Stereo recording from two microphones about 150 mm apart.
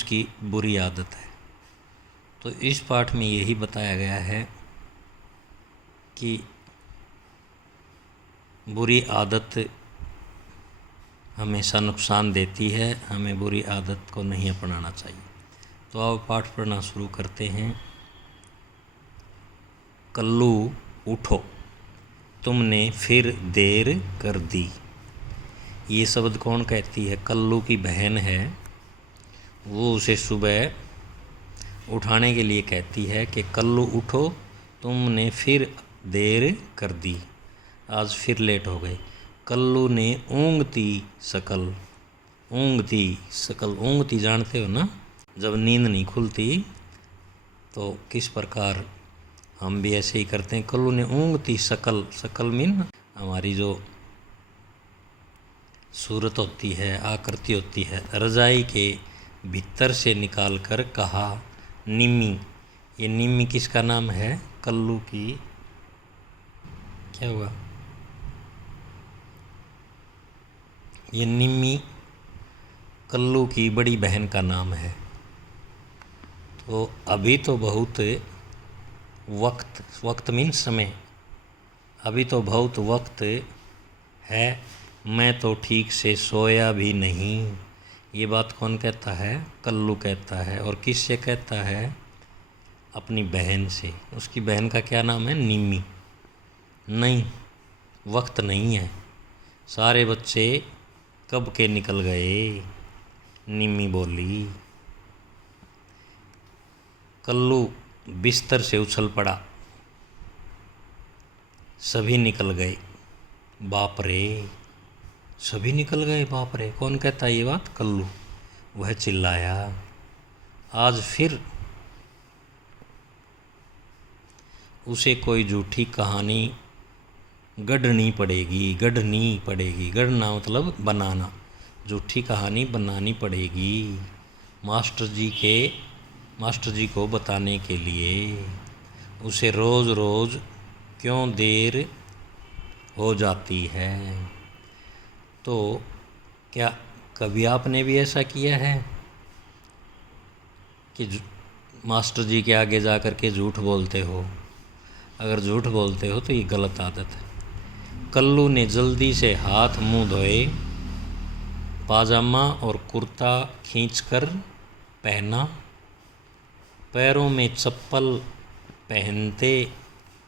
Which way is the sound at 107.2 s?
25° right (ahead or behind).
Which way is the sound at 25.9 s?
20° right (ahead or behind).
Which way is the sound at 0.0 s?
25° right (ahead or behind).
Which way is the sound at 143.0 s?
25° right (ahead or behind).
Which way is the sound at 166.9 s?
30° right (ahead or behind).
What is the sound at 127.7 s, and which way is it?
A man's voice, 25° right (ahead or behind).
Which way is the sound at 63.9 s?
25° right (ahead or behind).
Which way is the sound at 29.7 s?
25° right (ahead or behind).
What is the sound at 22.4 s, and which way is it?
Speech, 20° right (ahead or behind).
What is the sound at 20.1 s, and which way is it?
Speech, 20° right (ahead or behind).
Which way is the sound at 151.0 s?
25° right (ahead or behind).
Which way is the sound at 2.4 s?
25° right (ahead or behind).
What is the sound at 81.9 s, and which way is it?
A man's voice, 20° right (ahead or behind).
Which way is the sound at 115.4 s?
25° right (ahead or behind).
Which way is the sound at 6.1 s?
25° right (ahead or behind).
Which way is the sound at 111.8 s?
25° right (ahead or behind).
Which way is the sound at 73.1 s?
25° right (ahead or behind).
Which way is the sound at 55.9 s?
20° right (ahead or behind).